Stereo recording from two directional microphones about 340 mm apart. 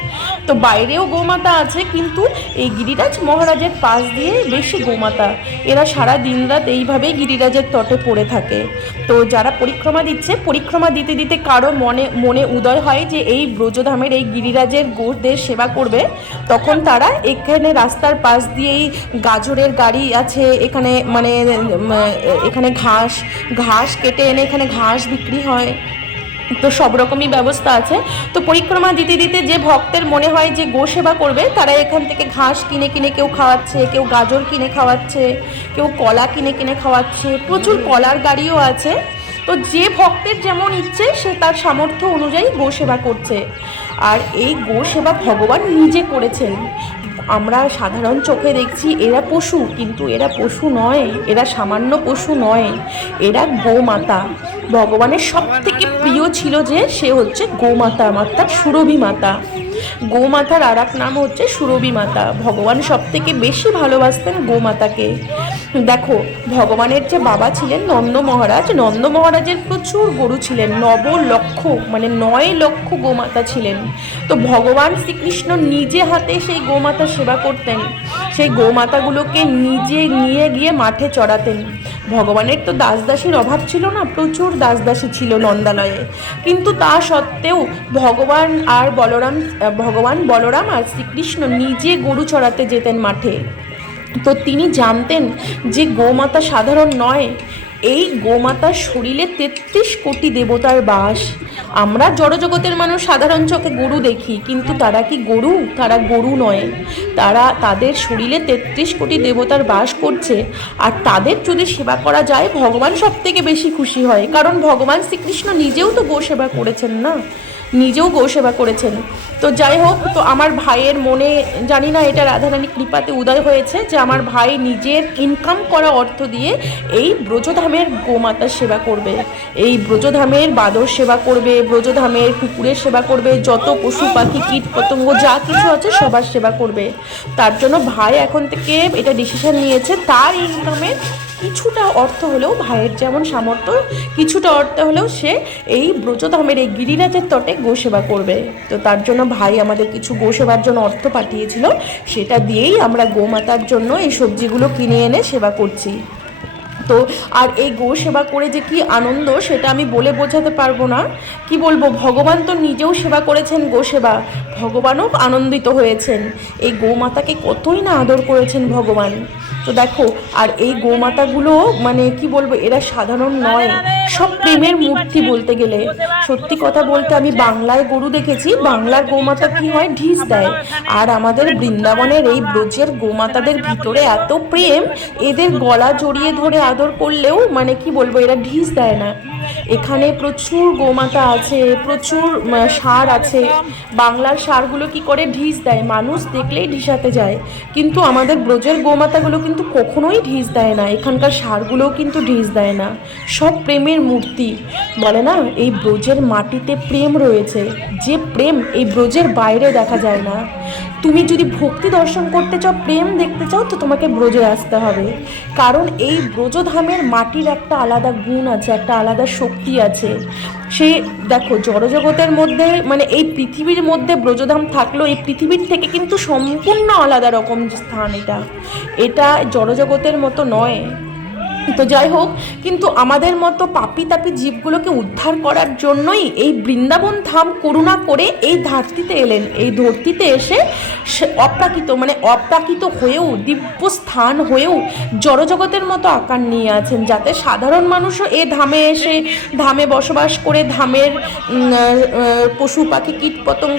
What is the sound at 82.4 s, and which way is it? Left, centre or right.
Speech, centre.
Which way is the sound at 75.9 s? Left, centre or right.
Centre.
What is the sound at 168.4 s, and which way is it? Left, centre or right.
A woman's voice, centre.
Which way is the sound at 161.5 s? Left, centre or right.
Centre.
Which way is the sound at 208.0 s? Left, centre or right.
Centre.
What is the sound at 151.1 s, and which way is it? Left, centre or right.
A woman's voice, centre.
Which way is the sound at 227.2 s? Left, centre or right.
Centre.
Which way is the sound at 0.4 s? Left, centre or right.
Centre.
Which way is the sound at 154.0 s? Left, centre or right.
Centre.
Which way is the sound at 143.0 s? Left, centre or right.
Centre.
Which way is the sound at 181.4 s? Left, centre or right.
Centre.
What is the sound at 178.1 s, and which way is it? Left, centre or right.
A woman's voice, centre.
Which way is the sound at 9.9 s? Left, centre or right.
Centre.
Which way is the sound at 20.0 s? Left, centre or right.
Centre.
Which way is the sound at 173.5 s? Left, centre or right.
Centre.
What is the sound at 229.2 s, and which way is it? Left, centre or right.
A woman's voice, centre.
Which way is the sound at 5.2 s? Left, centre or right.
Centre.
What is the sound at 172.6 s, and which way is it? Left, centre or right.
A woman's voice, centre.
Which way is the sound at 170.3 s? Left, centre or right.
Centre.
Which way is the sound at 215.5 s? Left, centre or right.
Centre.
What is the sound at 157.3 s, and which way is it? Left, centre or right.
A woman's voice, centre.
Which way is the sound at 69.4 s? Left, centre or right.
Centre.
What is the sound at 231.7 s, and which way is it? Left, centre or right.
A woman's voice, centre.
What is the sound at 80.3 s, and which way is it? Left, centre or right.
A woman's voice, centre.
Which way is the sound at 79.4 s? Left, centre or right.
Centre.